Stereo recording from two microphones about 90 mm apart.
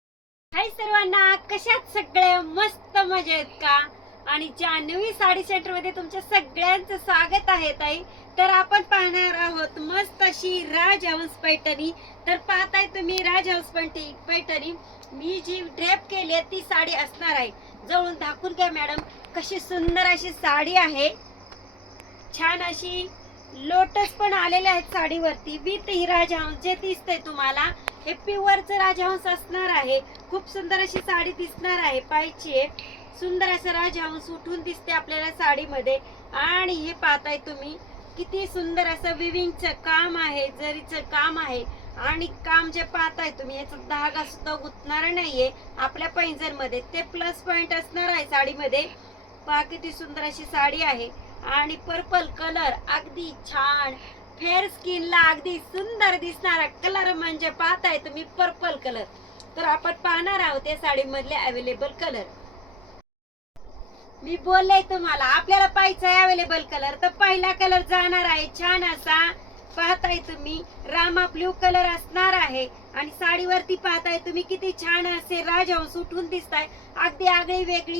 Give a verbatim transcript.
हाय सर्वांना, कशात सगळे मस्त मजेत का? आणि जान्हवी साडी सेंटर मध्ये तुमच्या सगळ्यांचं स्वागत आहे ताई. तर आपण पाहणार आहोत मस्त अशी राजहंस पैठणी. तर पाहताय तुम्ही राजहंस पैठणी. मी जी ड्रेप केली आहे ती साडी असणार आहे. जवळून दाखवून घ्या मॅडम, कशी सुंदर अशी साडी आहे. छान अशी लोटस पण आलेले आहेत साडीवरती विथ ही राजहंस जे दिसतंय तुम्हाला. हे प्युअरचं राजहंस असणार आहे. खूप सुंदर अशी साडी दिसणार आहे. पाहिजे सुंदर असं राजहंस उठून दिसते आपल्याला साडीमध्ये. आणि हे पाहताय तुम्ही किती सुंदर असं विविंगचं काम आहे, जरीचं काम आहे. आणि काम जे पाहताय तुम्ही याचा धागा सुद्धा गुंतणार नाहीये आपल्या पैंजणमध्ये. ते प्लस पॉइंट असणार आहे साडीमध्ये. पहा किती सुंदर अशी साडी आहे. आणि पर्पल कलर अगदी छान, फेअर स्किनला अगदी सुंदर दिसणारा कलर म्हणजे पाहताय तुम्ही पर्पल कलर. तर आपण पाहणार आहोत या साडीमधले अवेलेबल कलर. मी बोलले तुम्हाला आपल्याला पाहिजे आहे अवेलेबल कलर. तर पहिला कलर जाणार आहे छान असा, पाहताय तुम्ही रामा ब्ल्यू कलर असणार आहे. आणि साडीवरती पाहताय तुम्ही किती छान असे राजहंस उठून दिसताय. अगदी आगळी वेगळी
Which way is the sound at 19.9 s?
15° left (ahead or behind).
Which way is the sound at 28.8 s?
60° left (ahead or behind).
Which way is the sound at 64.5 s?
20° left (ahead or behind).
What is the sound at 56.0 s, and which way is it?
A woman's voice, 60° left (ahead or behind).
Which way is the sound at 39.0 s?
55° left (ahead or behind).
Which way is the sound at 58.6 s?
75° left (ahead or behind).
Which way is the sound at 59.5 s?
70° left (ahead or behind).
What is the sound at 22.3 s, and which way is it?
A woman's voice, 15° left (ahead or behind).